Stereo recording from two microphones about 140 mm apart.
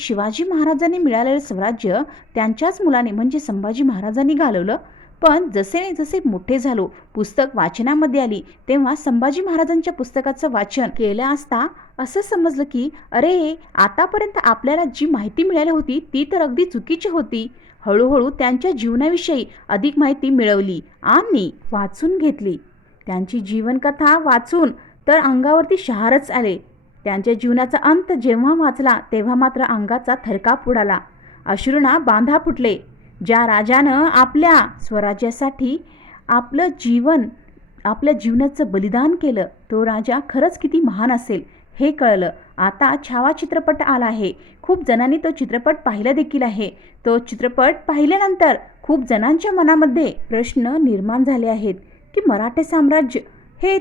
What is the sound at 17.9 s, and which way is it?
A woman's voice, 35° left (ahead or behind).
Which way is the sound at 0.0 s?
35° left (ahead or behind).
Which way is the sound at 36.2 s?
40° left (ahead or behind).